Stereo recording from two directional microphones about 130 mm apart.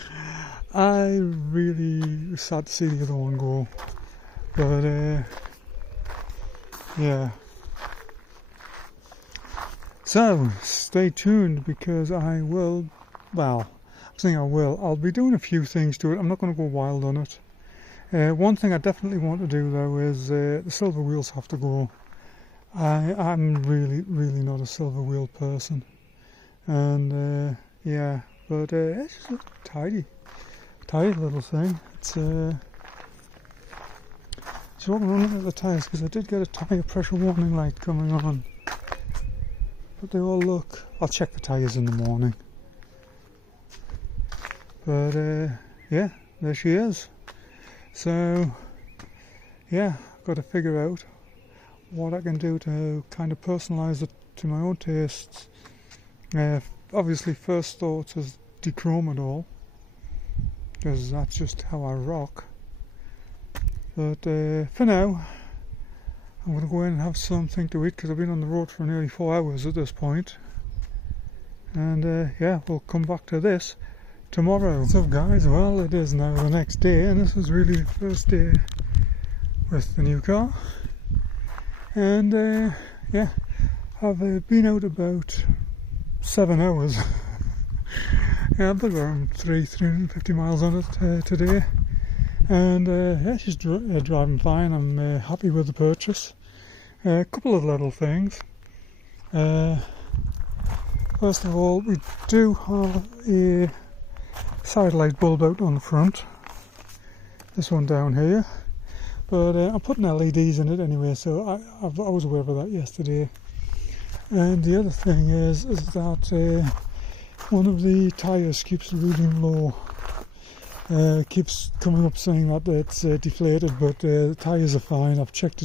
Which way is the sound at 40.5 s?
30° left (ahead or behind).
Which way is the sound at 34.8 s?
15° left (ahead or behind).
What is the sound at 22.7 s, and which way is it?
Speech, centre (ahead or behind).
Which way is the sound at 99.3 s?
50° left (ahead or behind).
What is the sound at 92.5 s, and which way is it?
A woman's voice, 35° left (ahead or behind).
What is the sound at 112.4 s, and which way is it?
Speech, 45° left (ahead or behind).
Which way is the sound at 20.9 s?
25° left (ahead or behind).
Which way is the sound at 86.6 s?
35° left (ahead or behind).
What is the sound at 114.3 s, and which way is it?
Speech, 40° left (ahead or behind).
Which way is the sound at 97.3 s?
15° left (ahead or behind).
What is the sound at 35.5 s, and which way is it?
Speech, 30° left (ahead or behind).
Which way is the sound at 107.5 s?
15° left (ahead or behind).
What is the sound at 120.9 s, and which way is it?
Speech, 30° left (ahead or behind).